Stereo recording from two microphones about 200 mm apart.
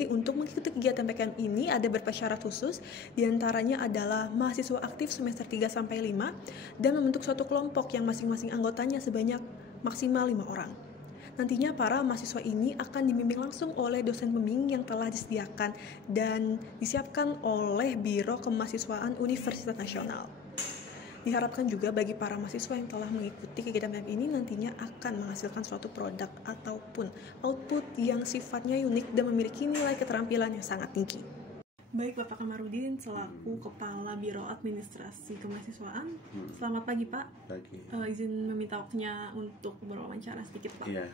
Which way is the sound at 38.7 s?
35° right (ahead or behind).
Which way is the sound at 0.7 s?
55° left (ahead or behind).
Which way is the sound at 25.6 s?
55° left (ahead or behind).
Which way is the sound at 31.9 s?
35° right (ahead or behind).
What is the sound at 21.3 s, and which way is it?
A woman's voice, 55° left (ahead or behind).